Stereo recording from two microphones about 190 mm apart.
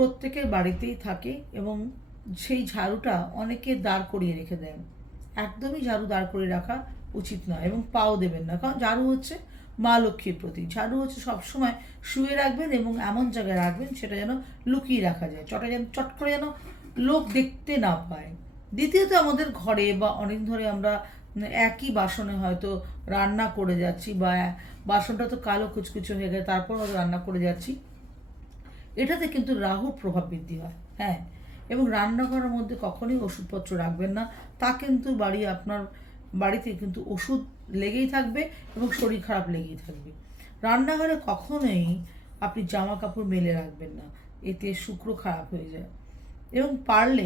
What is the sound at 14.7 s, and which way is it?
A man's voice, 15° right (ahead or behind).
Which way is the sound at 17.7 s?
15° right (ahead or behind).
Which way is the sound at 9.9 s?
15° right (ahead or behind).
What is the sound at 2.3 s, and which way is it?
A man's voice, 15° right (ahead or behind).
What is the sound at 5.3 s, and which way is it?
A man's voice, 15° right (ahead or behind).